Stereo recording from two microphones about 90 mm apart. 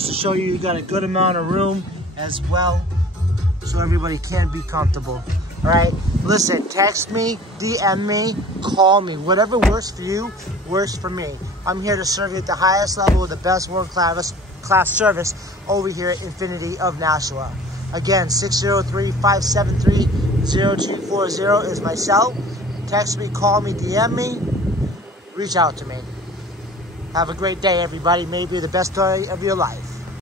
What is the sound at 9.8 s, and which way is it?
A man's voice, 40° right (ahead or behind).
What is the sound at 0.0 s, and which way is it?
Speech, 90° right.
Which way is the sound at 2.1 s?
70° right (ahead or behind).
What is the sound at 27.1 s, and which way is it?
Speech, 50° right (ahead or behind).